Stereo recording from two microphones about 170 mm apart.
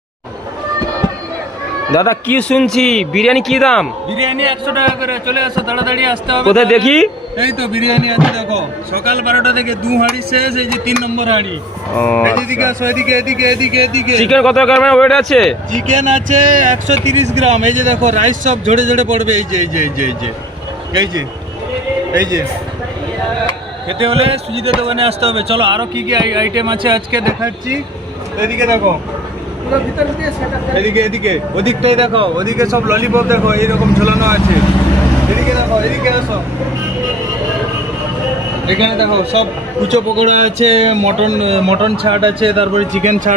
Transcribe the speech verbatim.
দাদা কি শুনছি বিরিয়ানি কি দাম? বিরিয়ানি একশো টাকা করে। চলে আসো, তাড়াতাড়ি আসতে হবে। কোথায় দেখি? এই তো বিরিয়ানি আছে দেখো, সকাল বারোটা থেকে দু হাঁড়ি শেষ, এই যে তিন নম্বর হাঁড়ি। এদিকে আসো, এদিকে এদিকে এদিকে এদিকে। চিকেন কত গ্রাম ওয়েট আছে? চিকেন আছে একশো তিরিশ গ্রাম। এই যে দেখো রাইস সব ঝরে ঝরে পড়বে। এই যে এই যে এই যে এই যে এই যে এই যে খেতে হলে সুজিতের দোকানে আসতে হবে। চলো আরো কি কি আইটেম আছে আজকে দেখাচ্ছি। এদিকে দেখো, এদিকে এদিকে ওদিকটাই দেখো, ওদিকে সব ললিপপ দেখো এইরকম ঝোলানো আছে। এদিকে দেখো, এদিকে আসো, এখানে দেখো সব কুচো পকোড়া আছে, মটন মটন ছাট আছে, তারপরে চিকেন ছাট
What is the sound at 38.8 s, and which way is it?
Speech, 30° right (ahead or behind).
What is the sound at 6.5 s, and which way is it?
A man's voice, 5° left (ahead or behind).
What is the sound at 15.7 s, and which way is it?
Speech, 45° right (ahead or behind).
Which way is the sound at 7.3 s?
30° right (ahead or behind).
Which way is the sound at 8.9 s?
65° right (ahead or behind).